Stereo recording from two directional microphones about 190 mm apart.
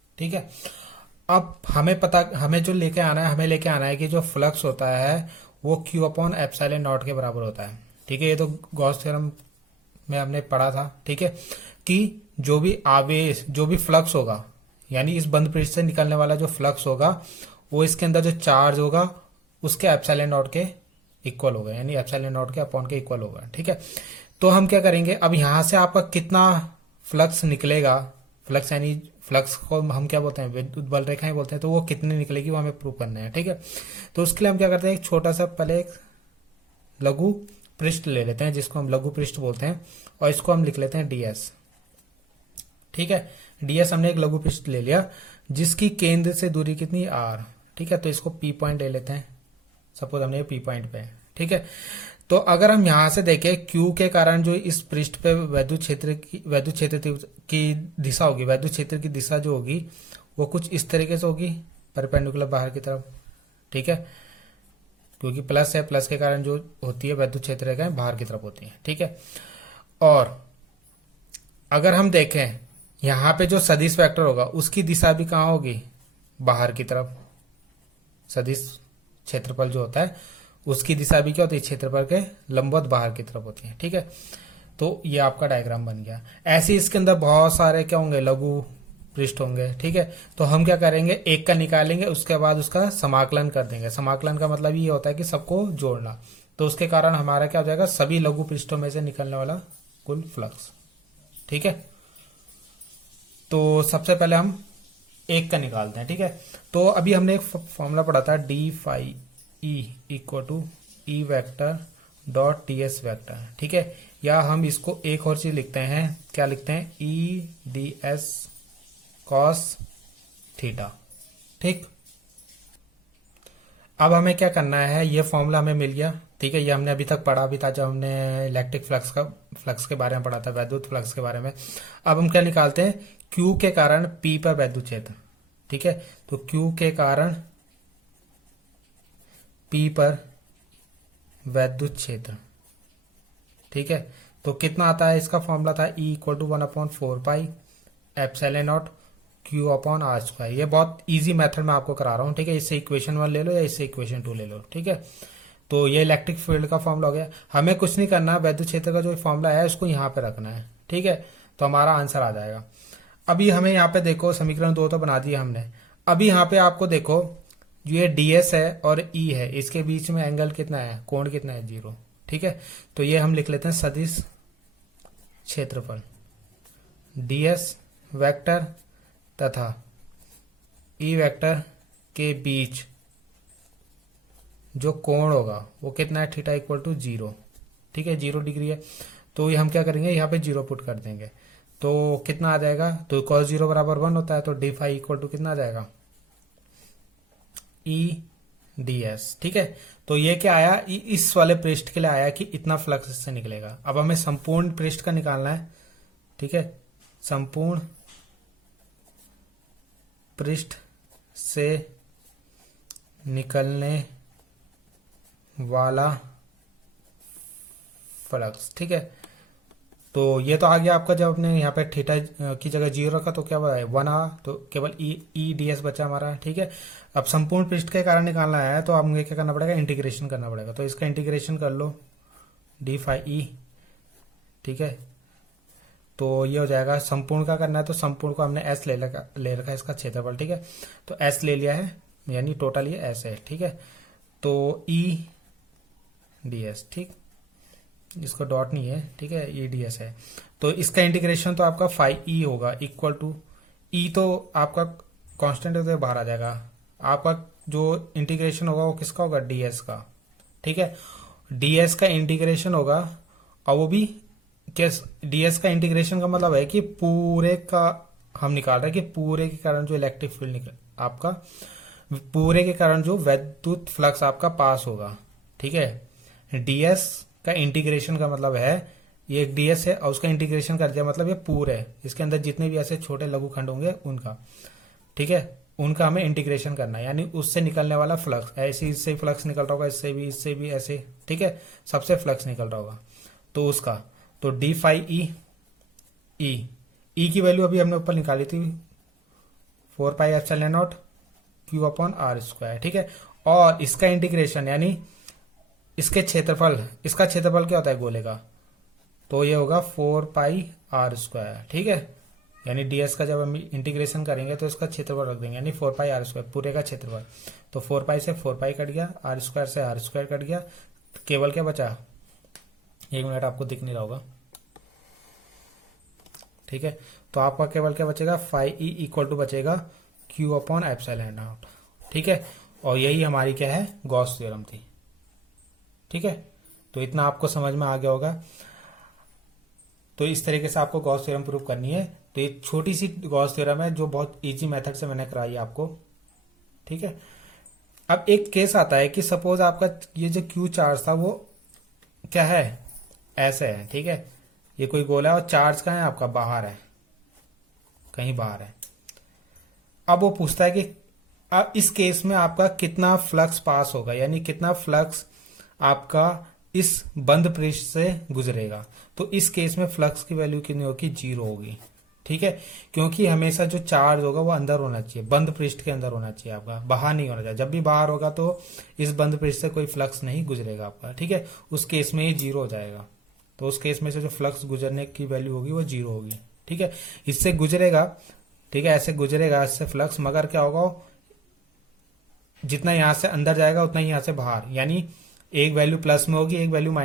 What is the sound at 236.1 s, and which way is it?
Speech, 40° right (ahead or behind).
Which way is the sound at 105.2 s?
35° right (ahead or behind).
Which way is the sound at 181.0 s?
45° right (ahead or behind).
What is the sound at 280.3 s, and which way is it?
A man's voice, 40° right (ahead or behind).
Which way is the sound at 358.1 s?
45° right (ahead or behind).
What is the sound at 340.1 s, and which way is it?
Speech, 35° right (ahead or behind).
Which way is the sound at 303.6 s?
40° right (ahead or behind).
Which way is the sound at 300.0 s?
40° right (ahead or behind).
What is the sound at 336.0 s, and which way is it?
Speech, 30° right (ahead or behind).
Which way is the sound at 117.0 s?
45° right (ahead or behind).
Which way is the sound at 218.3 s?
45° right (ahead or behind).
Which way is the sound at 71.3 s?
45° right (ahead or behind).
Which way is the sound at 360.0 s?
40° right (ahead or behind).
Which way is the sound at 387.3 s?
45° right (ahead or behind).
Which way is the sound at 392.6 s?
45° right (ahead or behind).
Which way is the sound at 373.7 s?
40° right (ahead or behind).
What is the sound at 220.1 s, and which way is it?
Speech, 45° right (ahead or behind).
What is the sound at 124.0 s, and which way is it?
Speech, 45° right (ahead or behind).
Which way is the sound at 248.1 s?
45° right (ahead or behind).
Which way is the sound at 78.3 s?
45° right (ahead or behind).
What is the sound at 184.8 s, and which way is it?
Speech, 45° right (ahead or behind).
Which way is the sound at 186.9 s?
45° right (ahead or behind).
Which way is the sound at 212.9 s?
45° right (ahead or behind).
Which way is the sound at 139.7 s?
50° right (ahead or behind).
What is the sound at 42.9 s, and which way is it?
Speech, 40° right (ahead or behind).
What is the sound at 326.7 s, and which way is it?
Speech, 40° right (ahead or behind).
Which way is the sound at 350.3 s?
45° right (ahead or behind).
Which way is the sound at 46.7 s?
45° right (ahead or behind).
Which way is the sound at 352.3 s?
40° right (ahead or behind).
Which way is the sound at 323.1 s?
35° right (ahead or behind).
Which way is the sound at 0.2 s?
35° right (ahead or behind).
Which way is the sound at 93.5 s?
45° right (ahead or behind).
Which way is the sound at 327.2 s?
45° right (ahead or behind).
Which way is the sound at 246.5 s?
45° right (ahead or behind).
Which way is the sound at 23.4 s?
40° right (ahead or behind).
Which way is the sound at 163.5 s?
50° right (ahead or behind).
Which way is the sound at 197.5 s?
45° right (ahead or behind).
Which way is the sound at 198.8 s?
45° right (ahead or behind).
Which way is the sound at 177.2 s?
45° right (ahead or behind).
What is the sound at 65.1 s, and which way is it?
Speech, 45° right (ahead or behind).